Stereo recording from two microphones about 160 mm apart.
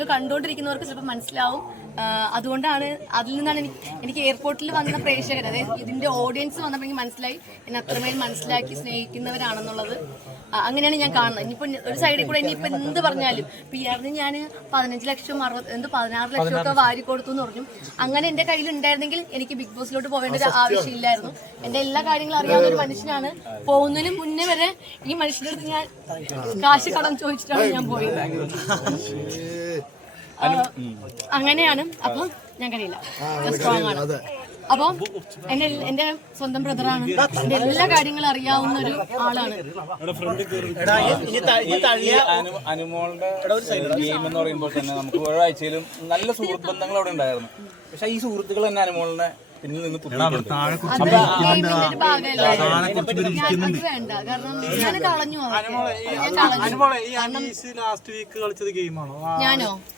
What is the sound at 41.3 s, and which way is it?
Speech, 30° right (ahead or behind).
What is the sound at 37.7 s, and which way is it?
Speech, 10° right (ahead or behind).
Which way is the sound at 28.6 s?
25° right (ahead or behind).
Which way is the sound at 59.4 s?
20° right (ahead or behind).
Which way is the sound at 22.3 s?
15° right (ahead or behind).